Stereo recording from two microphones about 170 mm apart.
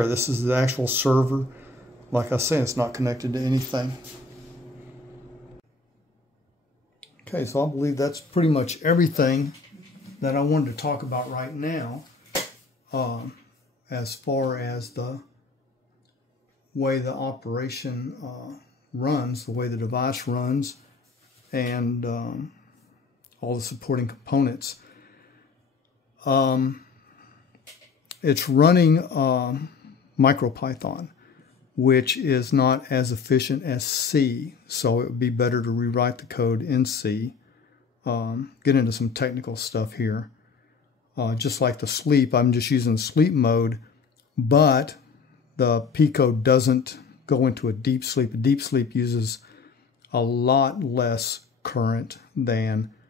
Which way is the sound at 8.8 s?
55° left (ahead or behind).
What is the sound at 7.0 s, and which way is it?
Speech, 10° left (ahead or behind).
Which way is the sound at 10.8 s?
60° left (ahead or behind).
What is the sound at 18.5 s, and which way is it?
Speech, 65° left (ahead or behind).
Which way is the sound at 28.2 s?
70° left (ahead or behind).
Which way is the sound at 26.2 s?
60° left (ahead or behind).